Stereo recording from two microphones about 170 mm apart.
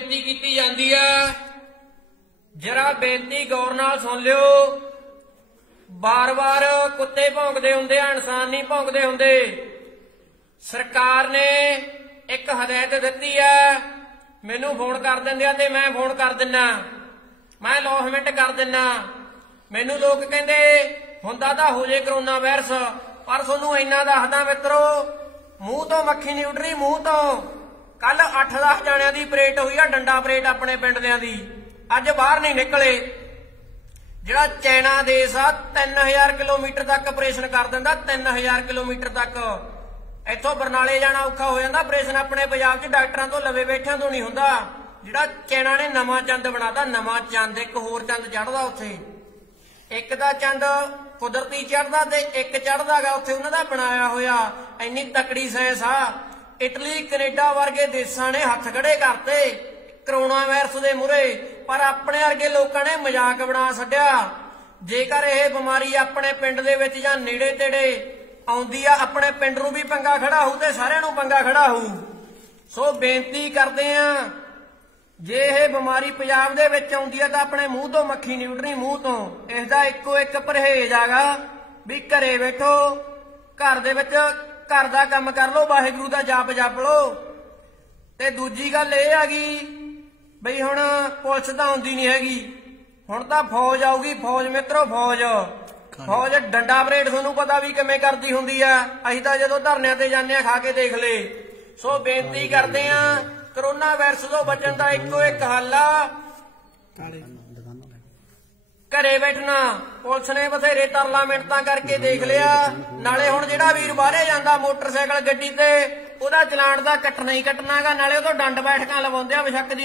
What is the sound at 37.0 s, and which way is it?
A man's voice, centre (ahead or behind).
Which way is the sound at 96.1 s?
5° right (ahead or behind).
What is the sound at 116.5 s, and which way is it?
A man's voice, 15° right (ahead or behind).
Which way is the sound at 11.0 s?
10° right (ahead or behind).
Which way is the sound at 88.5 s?
20° right (ahead or behind).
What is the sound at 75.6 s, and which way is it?
A man's voice, 20° right (ahead or behind).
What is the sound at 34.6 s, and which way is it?
A man's voice, centre (ahead or behind).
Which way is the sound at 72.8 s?
Centre (ahead or behind).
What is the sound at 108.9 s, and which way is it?
A man's voice, 10° right (ahead or behind).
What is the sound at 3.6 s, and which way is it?
A man's voice, 10° right (ahead or behind).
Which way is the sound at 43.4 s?
15° right (ahead or behind).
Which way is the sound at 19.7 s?
5° right (ahead or behind).